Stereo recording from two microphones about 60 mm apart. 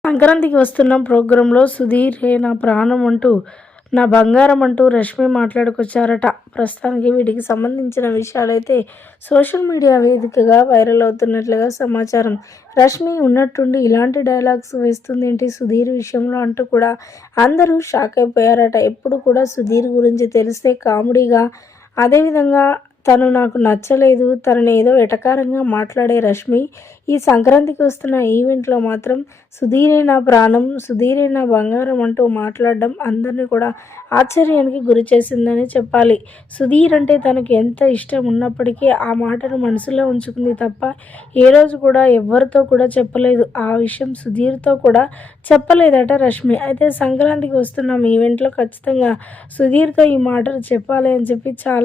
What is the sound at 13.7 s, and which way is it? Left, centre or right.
A woman's voice, left.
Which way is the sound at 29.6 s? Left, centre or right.
Left.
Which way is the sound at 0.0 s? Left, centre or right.
Left.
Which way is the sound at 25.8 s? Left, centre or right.
Left.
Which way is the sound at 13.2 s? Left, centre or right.
Left.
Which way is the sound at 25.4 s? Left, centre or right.
Left.